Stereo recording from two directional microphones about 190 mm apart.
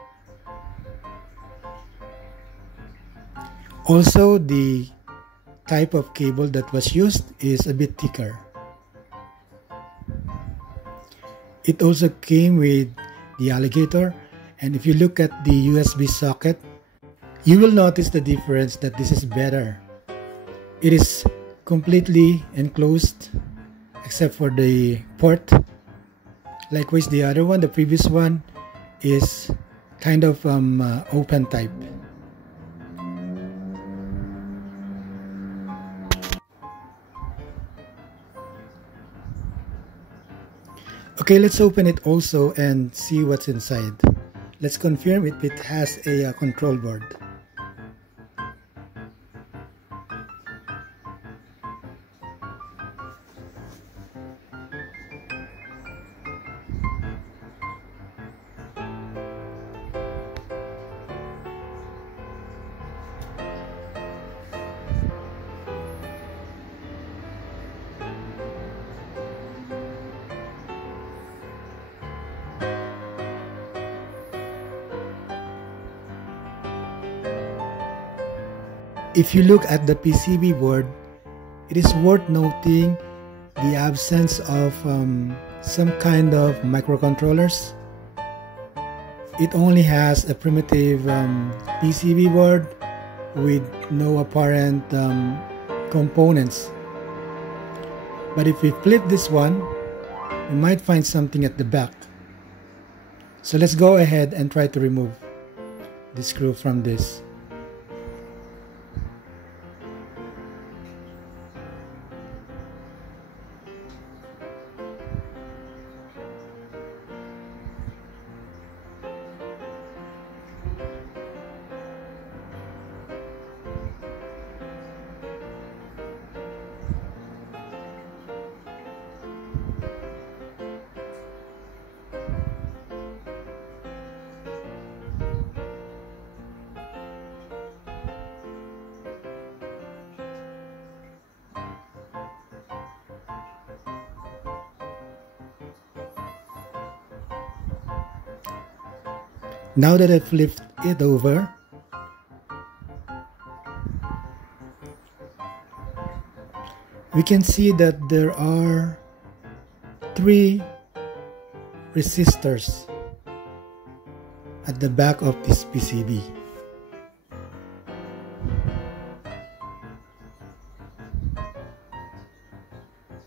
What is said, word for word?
Also, the type of cable that was used is a bit thicker. It also came with the alligator, and if you look at the U S B socket, you will notice the difference that this is better. It is completely enclosed except for the port. Likewise, the other one, the previous one, is kind of um, uh, open type. Okay, let's open it also and see what's inside. Let's confirm if it has a uh, control board. If you look at the P C B board, it is worth noting the absence of um, some kind of microcontrollers. It only has a primitive um, P C B board with no apparent um, components. But if we flip this one, we might find something at the back. So let's go ahead and try to remove the screw from this. Now that I've flipped it over, we can see that there are three resistors at the back of this P C B.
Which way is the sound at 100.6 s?
40° right (ahead or behind).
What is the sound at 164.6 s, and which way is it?
Speech, 40° right (ahead or behind).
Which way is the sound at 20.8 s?
40° right (ahead or behind).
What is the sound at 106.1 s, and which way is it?
Speech, 40° right (ahead or behind).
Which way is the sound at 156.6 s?
40° right (ahead or behind).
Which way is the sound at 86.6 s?
40° right (ahead or behind).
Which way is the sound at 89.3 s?
40° right (ahead or behind).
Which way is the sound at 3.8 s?
45° right (ahead or behind).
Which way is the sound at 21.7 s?
40° right (ahead or behind).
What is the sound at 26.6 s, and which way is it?
Speech, 45° right (ahead or behind).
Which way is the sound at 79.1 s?
40° right (ahead or behind).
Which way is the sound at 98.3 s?
40° right (ahead or behind).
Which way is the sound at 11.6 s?
45° right (ahead or behind).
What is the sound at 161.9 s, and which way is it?
Speech, 40° right (ahead or behind).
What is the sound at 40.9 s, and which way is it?
Speech, 40° right (ahead or behind).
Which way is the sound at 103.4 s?
40° right (ahead or behind).